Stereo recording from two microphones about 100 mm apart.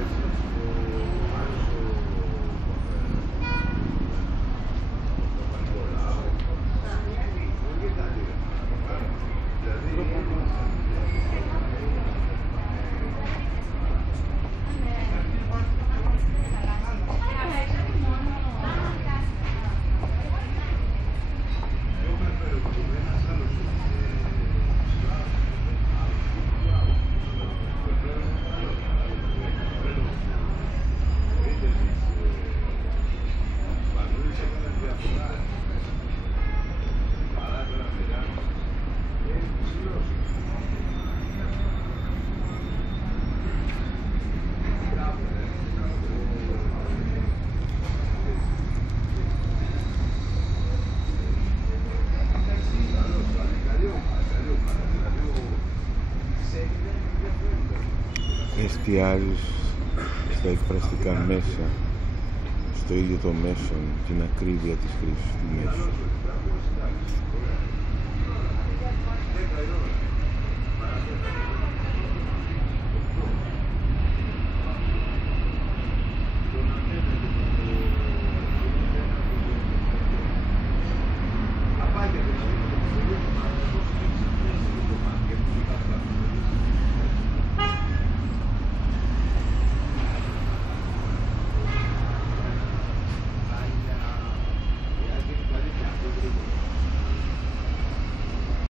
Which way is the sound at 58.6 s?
45° right (ahead or behind).